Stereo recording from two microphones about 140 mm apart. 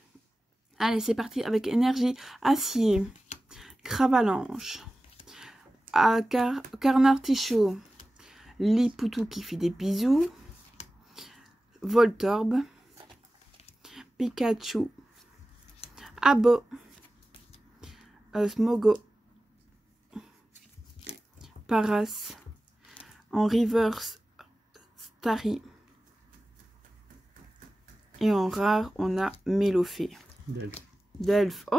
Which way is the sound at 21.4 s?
5° right (ahead or behind).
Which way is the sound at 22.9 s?
Centre (ahead or behind).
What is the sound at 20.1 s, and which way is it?
Dog, 5° right (ahead or behind).